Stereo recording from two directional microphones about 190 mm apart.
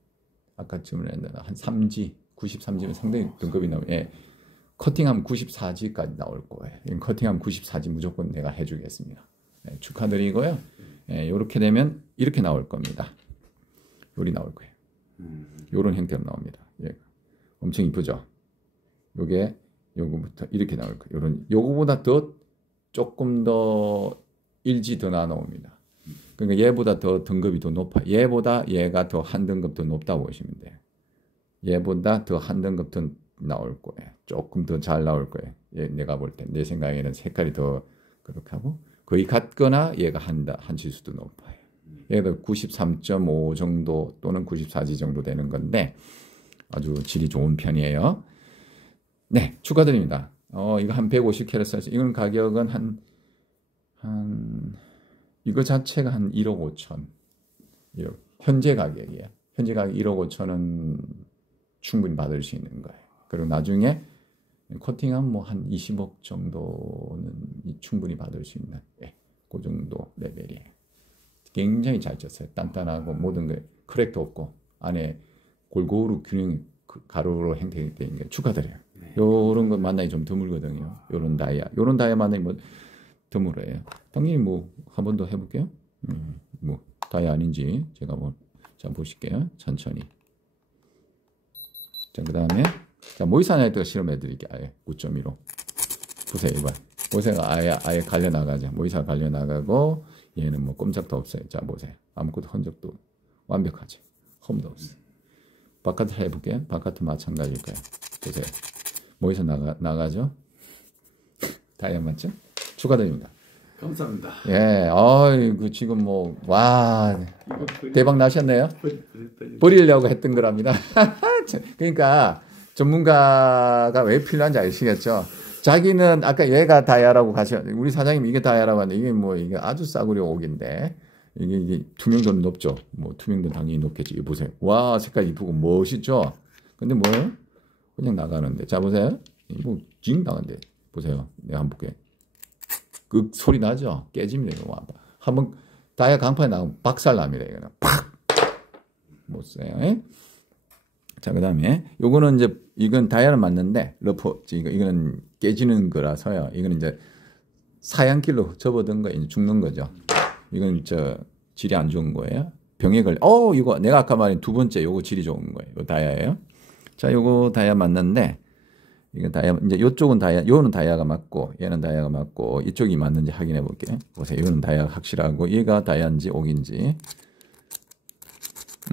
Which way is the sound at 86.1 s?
30° right (ahead or behind).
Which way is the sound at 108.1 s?
25° right (ahead or behind).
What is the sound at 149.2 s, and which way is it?
Speech, 30° right (ahead or behind).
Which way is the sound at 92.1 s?
35° right (ahead or behind).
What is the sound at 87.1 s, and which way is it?
Speech, 30° right (ahead or behind).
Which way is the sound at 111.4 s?
25° right (ahead or behind).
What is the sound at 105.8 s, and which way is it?
Rub, 30° right (ahead or behind).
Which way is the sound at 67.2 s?
30° right (ahead or behind).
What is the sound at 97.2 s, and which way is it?
Rub, 30° right (ahead or behind).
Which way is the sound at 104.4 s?
35° right (ahead or behind).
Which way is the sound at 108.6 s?
10° right (ahead or behind).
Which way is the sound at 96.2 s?
30° right (ahead or behind).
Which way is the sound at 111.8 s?
30° right (ahead or behind).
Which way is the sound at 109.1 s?
25° right (ahead or behind).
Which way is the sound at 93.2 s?
30° right (ahead or behind).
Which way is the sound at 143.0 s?
25° right (ahead or behind).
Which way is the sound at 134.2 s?
25° right (ahead or behind).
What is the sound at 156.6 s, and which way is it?
Speech, 25° right (ahead or behind).